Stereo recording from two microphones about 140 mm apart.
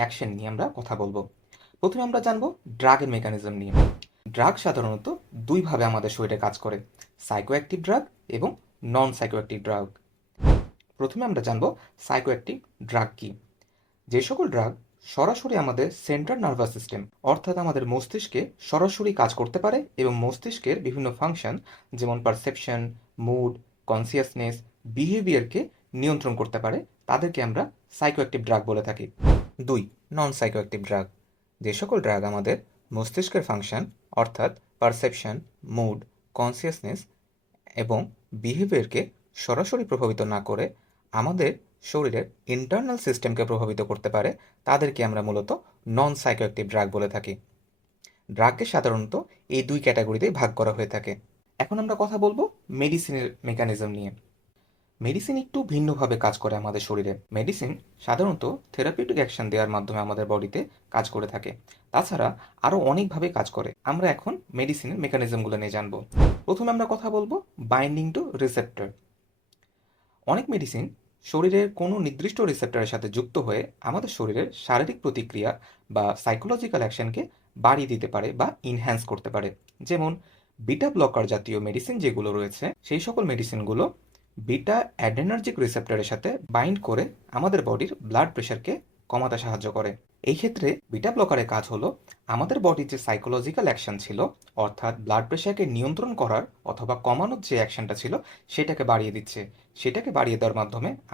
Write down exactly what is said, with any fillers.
Action নিয়ে আমরা কথা বলবো। প্রথমে আমরা জানবো ড্রাগের মেকানিজম নিয়ে। ড্রাগ সাধারণত দুইভাবে আমাদের শরীরে কাজ করে, সাইকোঅ্যাক্টিভ ড্রাগ এবং নন সাইকোঅ্যাক্টিভ ড্রাগ। প্রথমে আমরা জানবো সাইকোঅ্যাক্টিভ ড্রাগ কি। যে সকল ড্রাগ সরাসরি আমাদের সেন্ট্রাল নার্ভাস সিস্টেম অর্থাৎ আমাদের মস্তিষ্কে সরাসরি কাজ করতে পারে এবং মস্তিষ্কের বিভিন্ন ফাংশন যেমন পারসেপশন, মুড, কনসিয়াসনেস, বিহেভিয়ারকে নিয়ন্ত্রণ করতে পারে, তাদেরকে আমরা সাইকোঅ্যাক্টিভ ড্রাগ বলে থাকি। দুই, নন সাইকোঅ্যাক্টিভ ড্রাগ। যে সকল ড্রাগ আমাদের মস্তিষ্কের ফাংশন অর্থাৎ পারসেপশন, মুড, কনসিয়াসনেস এবং বিহেভিয়ারকে সরাসরি প্রভাবিত না করে আমাদের শরীরের ইন্টারনাল সিস্টেমকে প্রভাবিত করতে পারে, তাদেরকে আমরা মূলত নন সাইকোঅ্যাক্টিভ ড্রাগ বলে থাকি। ড্রাগকে সাধারণত এই দুই ক্যাটাগরিতেই ভাগ করা হয়ে থাকে। এখন আমরা কথা বলবো মেডিসিনের মেকানিজম নিয়ে। মেডিসিন একটু ভিন্নভাবে কাজ করে আমাদের শরীরে। মেডিসিন সাধারণত থেরাপিউটিক অ্যাকশন দেওয়ার মাধ্যমে আমাদের বডিতে কাজ করে থাকে, তাছাড়া আরও অনেকভাবে কাজ করে। আমরা এখন মেডিসিনের মেকানিজমগুলো নিয়ে জানবো। প্রথমে আমরা কথা বলবো বাইন্ডিং টু রিসেপ্টর। অনেক মেডিসিন শরীরের কোনো নির্দিষ্ট রিসেপ্টরের সাথে যুক্ত হয়ে আমাদের শরীরের শারীরিক প্রতিক্রিয়া বা সাইকোলজিক্যাল অ্যাকশনকে বাড়িয়ে দিতে পারে বা ইনহ্যান্স করতে পারে। যেমন বিটা ব্লকার জাতীয় মেডিসিন যেগুলো রয়েছে, সেই সকল মেডিসিনগুলো বিটা অ্যাডেনার্জিক রিসেপ্টরের সাথে বাইন্ড করে আমাদের বডির ব্লাড প্রেশারকে কমাতে সাহায্য করে। এই ক্ষেত্রে বিটা ব্লকারের কাজ হলো আমাদের বডির যে সাইকোলজিক্যাল অ্যাকশন ছিল অর্থাৎ ব্লাড প্রেশারকে নিয়ন্ত্রণ করার অথবা কমানোর যে অ্যাকশনটা ছিল সেটাকে বাড়িয়ে দিচ্ছে। সেটাকে বাড়িয়ে দেওয়ার মাধ্যমে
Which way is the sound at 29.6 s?
25° right (ahead or behind).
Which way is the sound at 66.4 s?
35° right (ahead or behind).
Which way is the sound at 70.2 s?
35° right (ahead or behind).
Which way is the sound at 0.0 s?
35° right (ahead or behind).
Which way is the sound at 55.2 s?
40° right (ahead or behind).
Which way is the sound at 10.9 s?
35° right (ahead or behind).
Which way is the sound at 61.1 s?
40° right (ahead or behind).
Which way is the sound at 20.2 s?
35° right (ahead or behind).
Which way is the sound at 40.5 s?
25° right (ahead or behind).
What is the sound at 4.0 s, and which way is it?
Speech, 35° right (ahead or behind).